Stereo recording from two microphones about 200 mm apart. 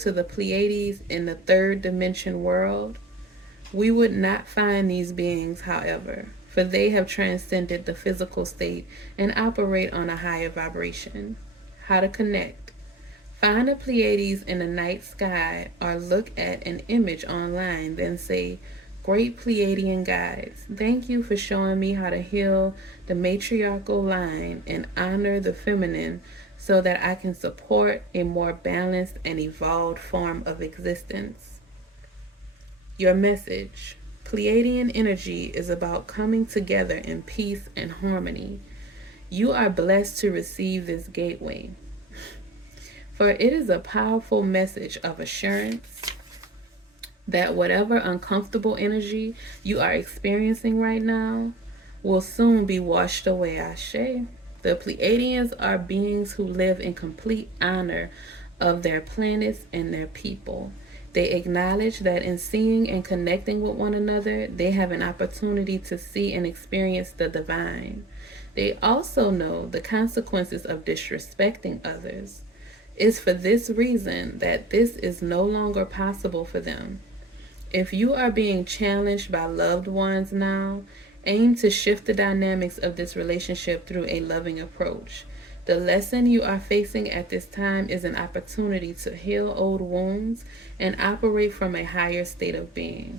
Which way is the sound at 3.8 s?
55° right (ahead or behind).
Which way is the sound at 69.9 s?
55° right (ahead or behind).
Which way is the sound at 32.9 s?
60° right (ahead or behind).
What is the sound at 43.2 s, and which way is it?
Speech, 60° right (ahead or behind).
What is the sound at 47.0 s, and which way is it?
Speech, 55° right (ahead or behind).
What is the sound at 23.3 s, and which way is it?
Speech, 55° right (ahead or behind).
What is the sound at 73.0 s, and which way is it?
Speech, 55° right (ahead or behind).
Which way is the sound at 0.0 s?
55° right (ahead or behind).